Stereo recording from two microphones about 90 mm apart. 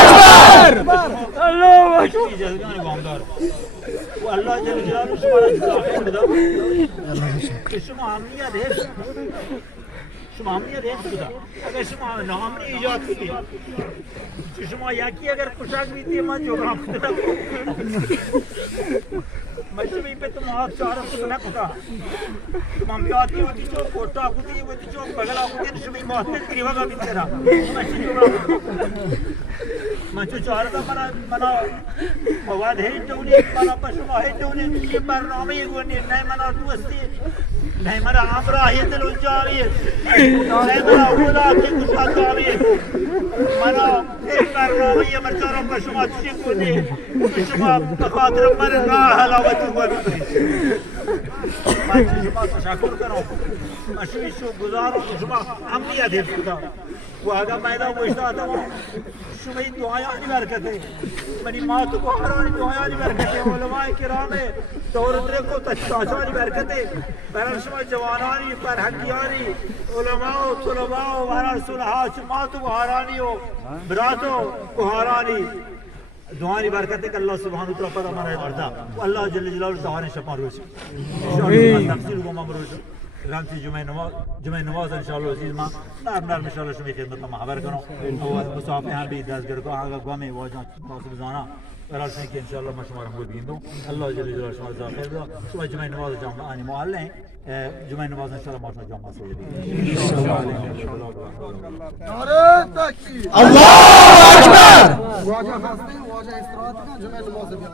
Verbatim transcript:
Allah akbar. Allah Celle Celaluhu Sübhanehu hepsi. Şumaniyet hepsi da. अगर शुमा नाम नहीं इजाद की शुमा याकी अगर कुशाक भी थी मैं जो काम करता मैं भी पे तुम हाथ चारों को ना कुटा तुम भी आती हो तो जो कोटा होती है वो तो जो बगला होती है शुमी बात में किरीवा का बिचरा मैं जो मैं जो चार का मना मना आवाज है जो ने मना पशुमा है जो ने ये पर नाम ही वो नहीं नहीं मना दोस्ती नहीं मना आमरा है तो लोग जा रही है नहीं मना उड़ा के कुछ आ रही है मना एक पर नाम ये मचारों पशुमा चीज़ को नहीं पशुमा बखातर मर ना हलावत हुआ भी मैं शुमा तशक्कुर करूँ अशुविशो गुजारों शुमा हम नहीं आते खुदा वो आगा मैदा वो इस्ता था वो शुमा दुआएं नहीं कर करते मेरी माँ तो को हरानी दुआएं नहीं कर करते उलमाए किरामे तौरतरे को तश्ताशा नहीं कर करते बहरहाल शुमा जवानानी पर हकियानी उलमाओ तुलमाओ बहरहाल सुलहा शुमा तो को हरानी हो बरातो को हरानी दुआनी बरकत है अल्लाह सुब्हानहू तआला पर हमारा अर्जा अल्लाह जल्ल जलालहू दवाने शफा रोज इंशाअल्लाह तफसील को ममरोज रामची जुमे नमाज जुमे नमाज इंशाअल्लाह अजीज मां नार नार इंशाअल्लाह शुमे खिदमत में खबर करो और मुसाफ यहां भी दसगर को आगा गमे वो जान जाना और से कि इंशाअल्लाह मशमार हम भी दो अल्लाह जल्ल जलालहू शुमा जाफर दो शुमा जुमे नमाज जाम आनी मोहल्ले जुमे नमाज इंशाअल्लाह माशा जाम से नारे तकबीर अल्लाहू अकबर वाजा खास नहीं वाजा इस्तराहत का जुमे नमाज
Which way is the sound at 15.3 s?
20° right (ahead or behind).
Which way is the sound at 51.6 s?
70° left (ahead or behind).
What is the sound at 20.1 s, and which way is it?
Speech, 50° right (ahead or behind).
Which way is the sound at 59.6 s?
35° right (ahead or behind).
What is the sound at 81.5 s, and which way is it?
A man's voice, 45° left (ahead or behind).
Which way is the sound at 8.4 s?
40° right (ahead or behind).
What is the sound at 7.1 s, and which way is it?
Speech, 55° left (ahead or behind).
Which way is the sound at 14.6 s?
55° right (ahead or behind).